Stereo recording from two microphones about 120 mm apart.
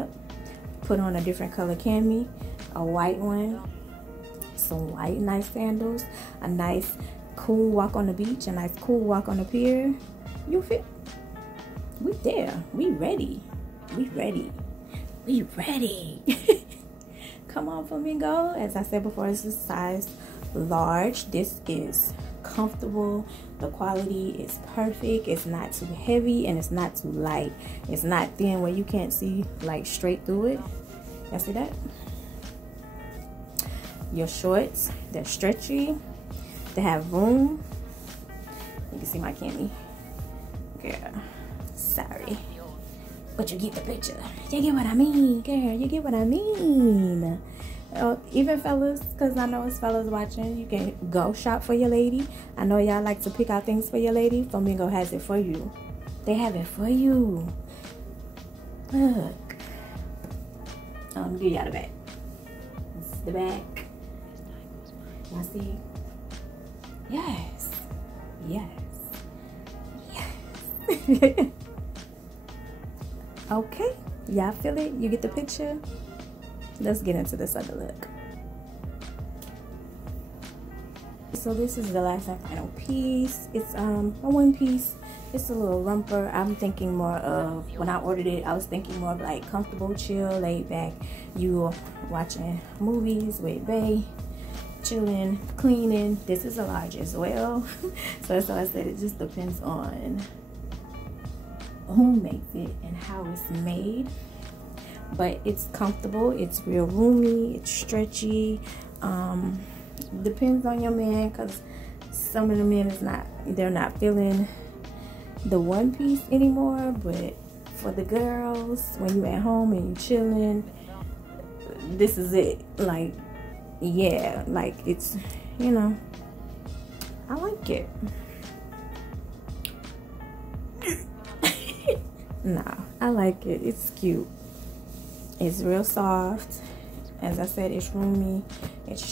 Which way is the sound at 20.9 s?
20° left (ahead or behind).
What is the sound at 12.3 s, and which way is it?
Speech, 10° left (ahead or behind).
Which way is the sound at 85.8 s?
25° left (ahead or behind).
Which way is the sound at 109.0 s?
25° left (ahead or behind).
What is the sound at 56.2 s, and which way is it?
A woman's voice, 10° left (ahead or behind).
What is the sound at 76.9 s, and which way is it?
A woman's voice, 20° left (ahead or behind).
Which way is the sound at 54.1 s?
Centre (ahead or behind).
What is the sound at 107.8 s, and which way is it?
Speech, 35° left (ahead or behind).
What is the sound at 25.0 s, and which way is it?
A woman's voice, 10° left (ahead or behind).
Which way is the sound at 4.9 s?
20° left (ahead or behind).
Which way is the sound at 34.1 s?
15° left (ahead or behind).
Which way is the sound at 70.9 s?
20° left (ahead or behind).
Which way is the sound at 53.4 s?
20° left (ahead or behind).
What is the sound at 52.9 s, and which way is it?
A woman's voice, centre (ahead or behind).